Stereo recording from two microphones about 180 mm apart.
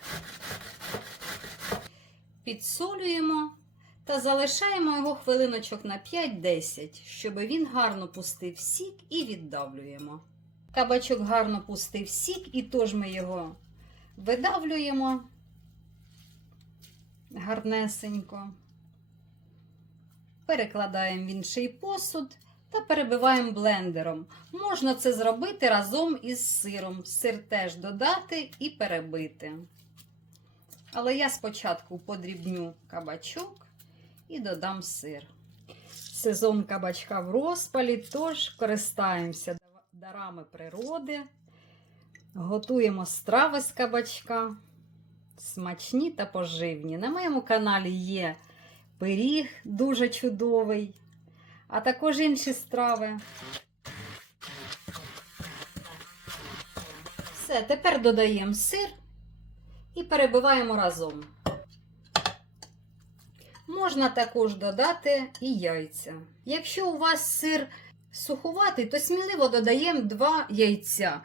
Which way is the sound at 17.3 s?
45° right (ahead or behind).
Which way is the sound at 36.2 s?
35° right (ahead or behind).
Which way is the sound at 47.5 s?
35° right (ahead or behind).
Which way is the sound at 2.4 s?
35° right (ahead or behind).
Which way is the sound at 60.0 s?
35° right (ahead or behind).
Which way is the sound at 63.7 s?
40° right (ahead or behind).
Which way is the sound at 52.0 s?
40° right (ahead or behind).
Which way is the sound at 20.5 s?
45° right (ahead or behind).